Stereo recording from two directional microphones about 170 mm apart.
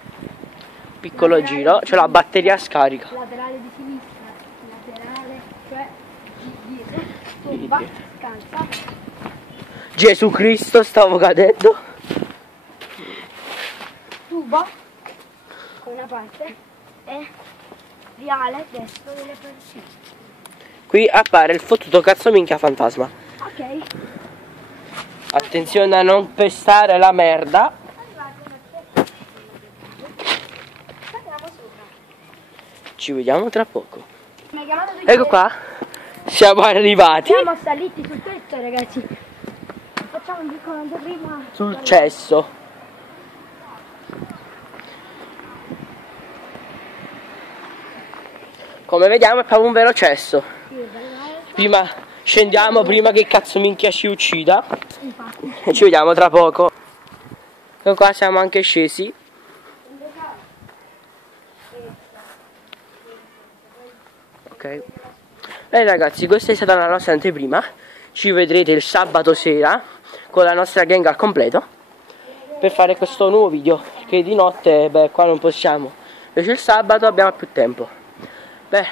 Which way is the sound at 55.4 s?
15° left (ahead or behind).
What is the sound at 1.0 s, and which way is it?
Speech, centre (ahead or behind).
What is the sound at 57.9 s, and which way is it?
Speech, 25° left (ahead or behind).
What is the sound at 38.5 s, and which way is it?
Speech, 40° left (ahead or behind).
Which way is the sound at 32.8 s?
Centre (ahead or behind).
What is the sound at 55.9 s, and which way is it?
Speech, centre (ahead or behind).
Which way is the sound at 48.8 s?
20° left (ahead or behind).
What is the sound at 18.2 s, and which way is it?
Speech, 5° right (ahead or behind).